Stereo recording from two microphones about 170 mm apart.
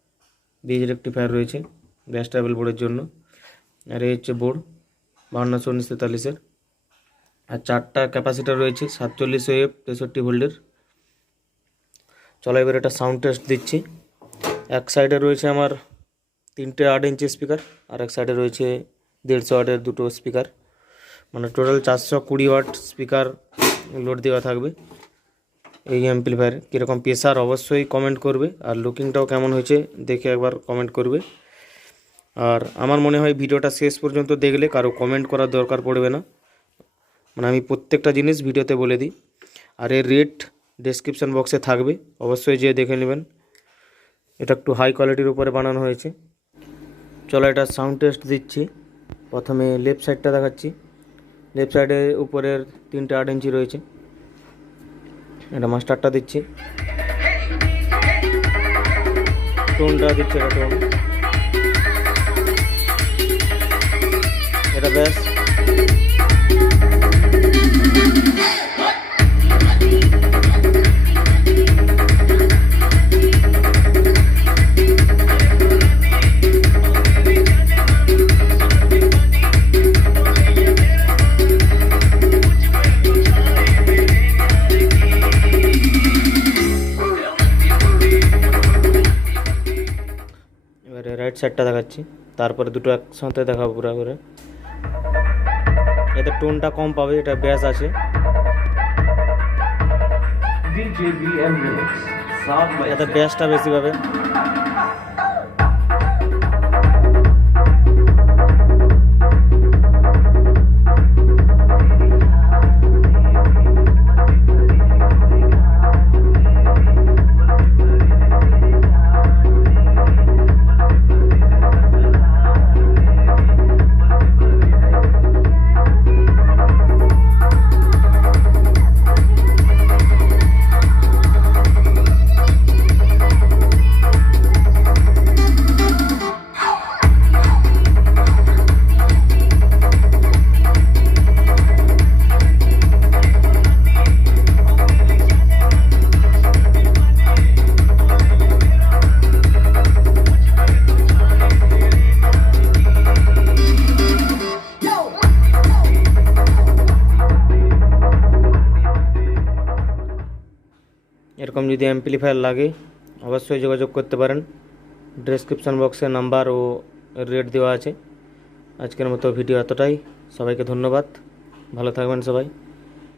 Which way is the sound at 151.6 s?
45° left (ahead or behind).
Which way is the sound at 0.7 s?
5° left (ahead or behind).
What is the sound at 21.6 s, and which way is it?
Speech, 5° right (ahead or behind).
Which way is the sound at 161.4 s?
Centre (ahead or behind).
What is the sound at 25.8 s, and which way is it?
Speech, 5° right (ahead or behind).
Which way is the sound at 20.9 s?
Centre (ahead or behind).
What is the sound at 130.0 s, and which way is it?
Music, 50° left (ahead or behind).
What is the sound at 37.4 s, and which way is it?
Speech, centre (ahead or behind).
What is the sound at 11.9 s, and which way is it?
Speech, 5° left (ahead or behind).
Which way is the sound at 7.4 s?
5° left (ahead or behind).